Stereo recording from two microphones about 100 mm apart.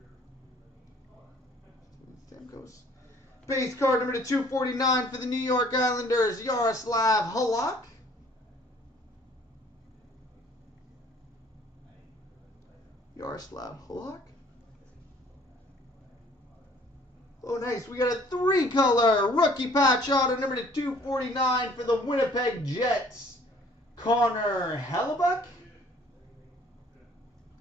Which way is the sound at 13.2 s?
40° left (ahead or behind).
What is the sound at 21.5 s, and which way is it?
Speech, 45° left (ahead or behind).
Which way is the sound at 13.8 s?
35° left (ahead or behind).